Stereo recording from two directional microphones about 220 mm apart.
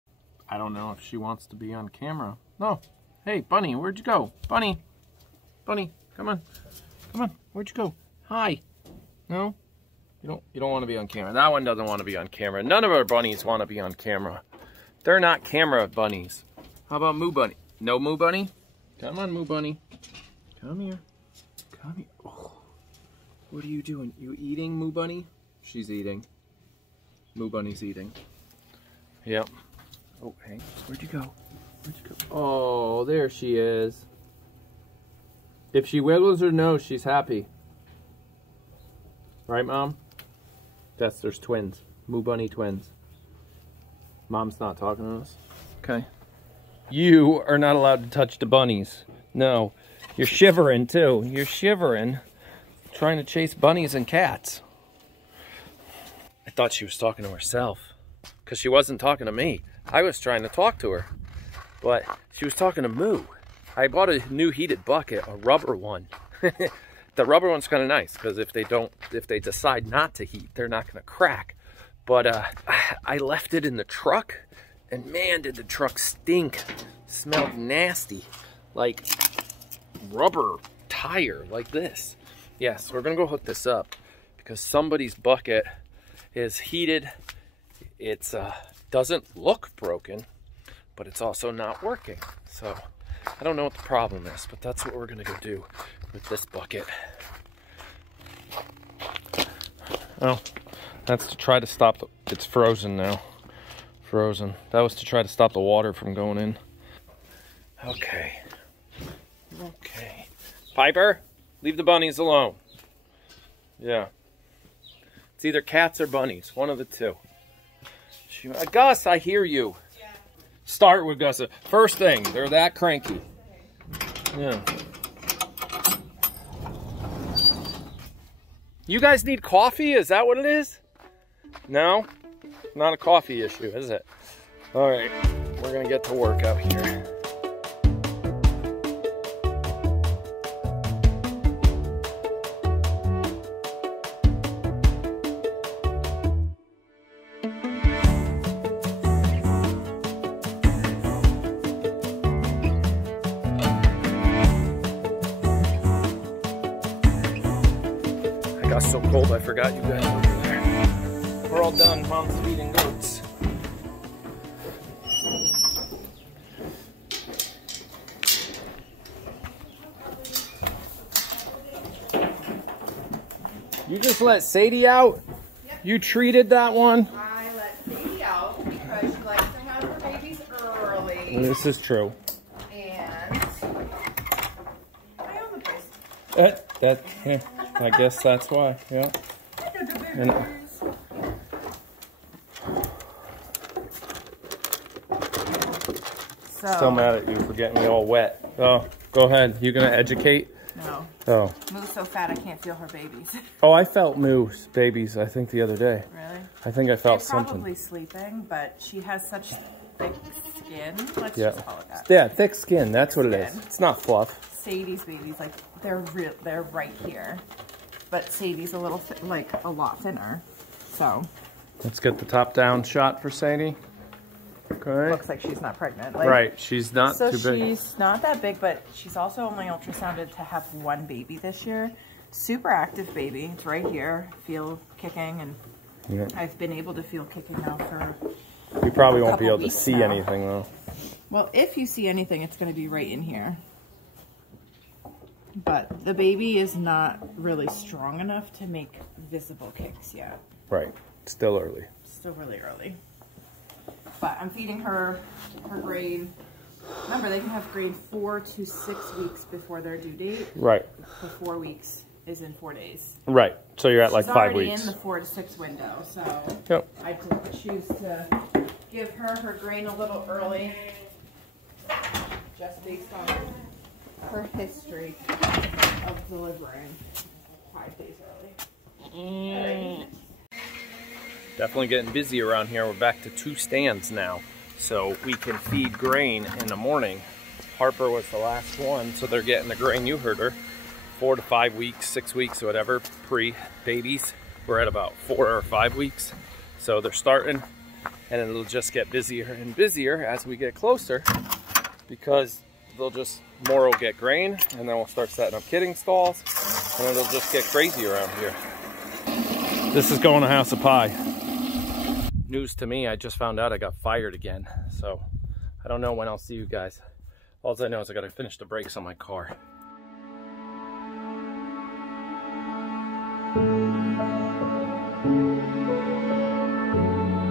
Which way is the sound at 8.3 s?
Centre (ahead or behind).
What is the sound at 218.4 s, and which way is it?
Speech, 10° right (ahead or behind).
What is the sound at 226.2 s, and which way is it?
Speech, 10° right (ahead or behind).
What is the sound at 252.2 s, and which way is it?
Speech, 35° left (ahead or behind).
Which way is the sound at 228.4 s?
10° left (ahead or behind).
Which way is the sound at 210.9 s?
20° right (ahead or behind).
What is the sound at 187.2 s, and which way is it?
Speech, 35° right (ahead or behind).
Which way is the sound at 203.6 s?
15° right (ahead or behind).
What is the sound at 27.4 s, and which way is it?
Speech, 15° left (ahead or behind).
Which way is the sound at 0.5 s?
5° left (ahead or behind).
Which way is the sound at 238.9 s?
15° right (ahead or behind).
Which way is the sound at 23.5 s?
15° left (ahead or behind).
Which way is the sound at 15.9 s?
5° left (ahead or behind).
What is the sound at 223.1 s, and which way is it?
Speech, 5° right (ahead or behind).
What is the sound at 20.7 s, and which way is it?
Speech, 10° right (ahead or behind).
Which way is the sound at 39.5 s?
10° right (ahead or behind).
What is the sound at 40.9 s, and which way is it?
Speech, 10° right (ahead or behind).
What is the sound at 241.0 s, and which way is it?
Speech, 40° left (ahead or behind).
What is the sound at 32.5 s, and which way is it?
Speech, 10° right (ahead or behind).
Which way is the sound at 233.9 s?
5° left (ahead or behind).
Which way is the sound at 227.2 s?
15° left (ahead or behind).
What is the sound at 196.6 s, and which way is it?
Speech, 15° right (ahead or behind).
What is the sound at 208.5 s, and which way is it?
A woman's voice, 10° left (ahead or behind).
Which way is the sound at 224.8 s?
10° right (ahead or behind).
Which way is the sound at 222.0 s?
25° right (ahead or behind).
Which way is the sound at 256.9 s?
5° left (ahead or behind).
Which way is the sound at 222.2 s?
15° right (ahead or behind).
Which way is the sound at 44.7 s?
10° right (ahead or behind).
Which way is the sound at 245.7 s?
35° left (ahead or behind).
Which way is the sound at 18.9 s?
15° right (ahead or behind).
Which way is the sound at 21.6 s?
10° left (ahead or behind).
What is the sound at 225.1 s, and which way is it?
Speech, 10° left (ahead or behind).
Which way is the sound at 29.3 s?
10° right (ahead or behind).